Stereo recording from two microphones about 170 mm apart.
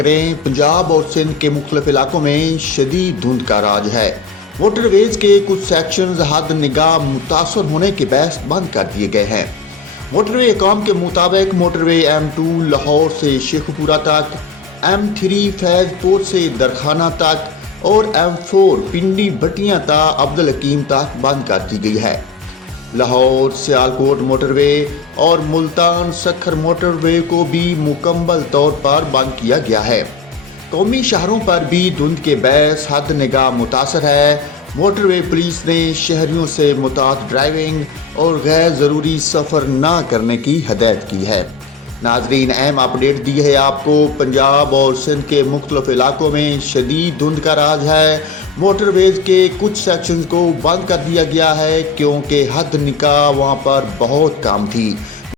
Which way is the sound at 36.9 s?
55° left (ahead or behind).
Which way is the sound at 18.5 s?
55° left (ahead or behind).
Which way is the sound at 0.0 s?
50° left (ahead or behind).